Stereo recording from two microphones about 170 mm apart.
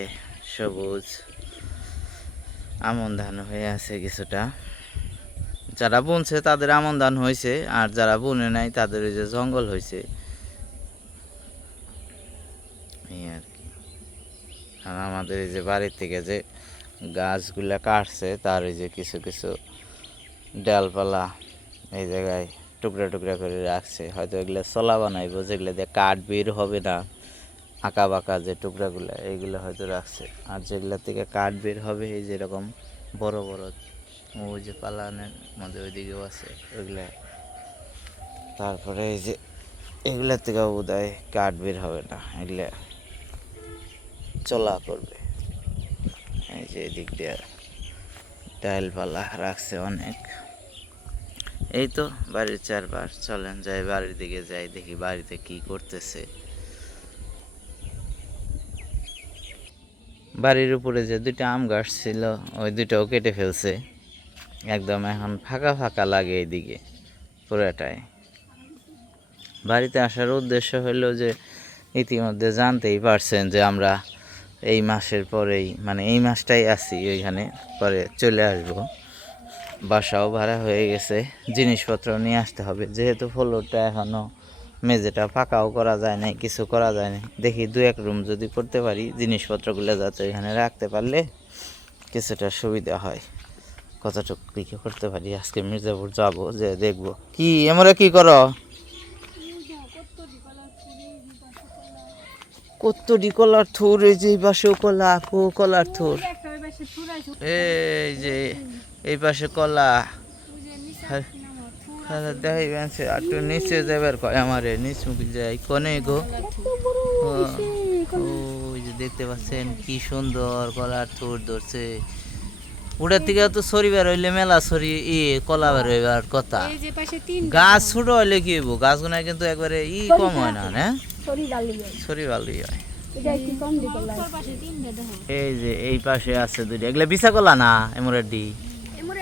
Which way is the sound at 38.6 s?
30° right (ahead or behind).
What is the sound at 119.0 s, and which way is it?
Speech, 10° left (ahead or behind).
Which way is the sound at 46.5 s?
10° right (ahead or behind).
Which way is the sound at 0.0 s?
10° left (ahead or behind).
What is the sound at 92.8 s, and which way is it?
Speech, 15° right (ahead or behind).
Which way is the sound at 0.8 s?
10° left (ahead or behind).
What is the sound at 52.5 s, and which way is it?
Speech, 5° right (ahead or behind).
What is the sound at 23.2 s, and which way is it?
Speech, 5° right (ahead or behind).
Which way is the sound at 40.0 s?
20° right (ahead or behind).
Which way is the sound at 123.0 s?
5° left (ahead or behind).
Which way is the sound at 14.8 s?
5° left (ahead or behind).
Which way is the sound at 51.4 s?
10° right (ahead or behind).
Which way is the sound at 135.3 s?
15° right (ahead or behind).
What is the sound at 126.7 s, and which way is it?
Speech, 45° right (ahead or behind).